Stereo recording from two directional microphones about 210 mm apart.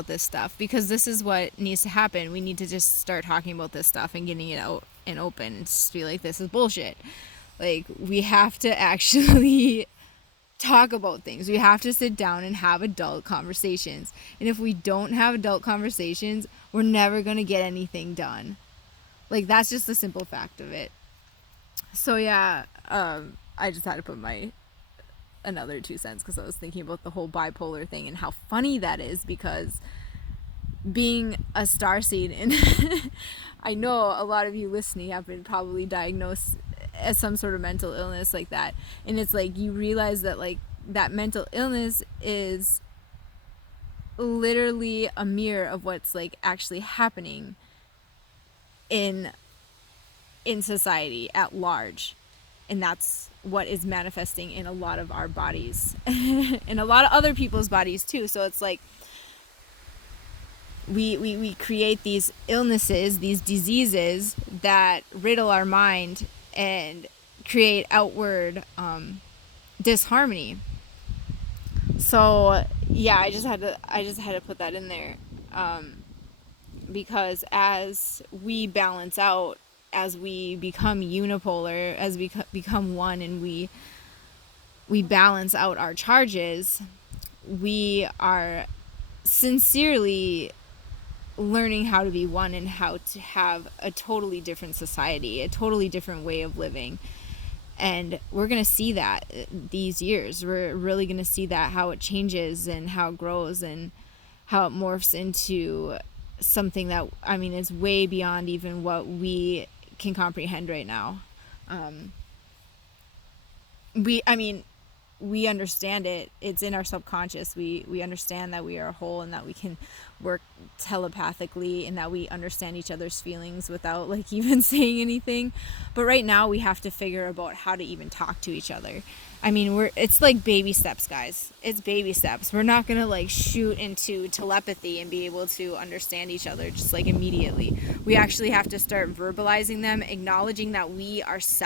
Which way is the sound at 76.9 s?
25° left (ahead or behind).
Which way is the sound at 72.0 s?
35° left (ahead or behind).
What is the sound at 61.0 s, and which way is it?
Speech, 30° left (ahead or behind).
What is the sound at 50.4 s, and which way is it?
Speech, 30° left (ahead or behind).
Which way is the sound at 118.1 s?
30° left (ahead or behind).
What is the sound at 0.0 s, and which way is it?
Speech, 50° left (ahead or behind).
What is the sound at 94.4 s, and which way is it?
Speech, 35° left (ahead or behind).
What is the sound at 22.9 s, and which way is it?
Speech, 20° left (ahead or behind).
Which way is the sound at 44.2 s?
25° left (ahead or behind).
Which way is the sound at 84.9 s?
40° left (ahead or behind).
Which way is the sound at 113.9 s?
40° left (ahead or behind).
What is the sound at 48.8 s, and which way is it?
Speech, 30° left (ahead or behind).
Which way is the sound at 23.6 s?
20° left (ahead or behind).